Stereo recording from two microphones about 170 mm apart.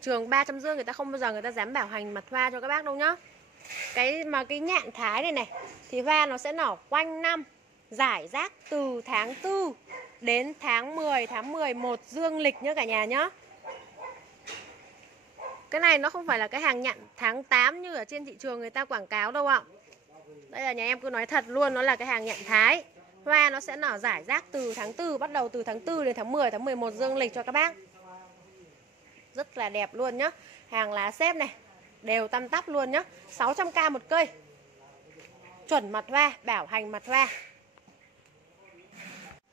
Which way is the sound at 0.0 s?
20° right (ahead or behind).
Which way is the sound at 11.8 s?
25° right (ahead or behind).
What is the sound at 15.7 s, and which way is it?
A woman's voice, 15° right (ahead or behind).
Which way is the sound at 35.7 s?
20° right (ahead or behind).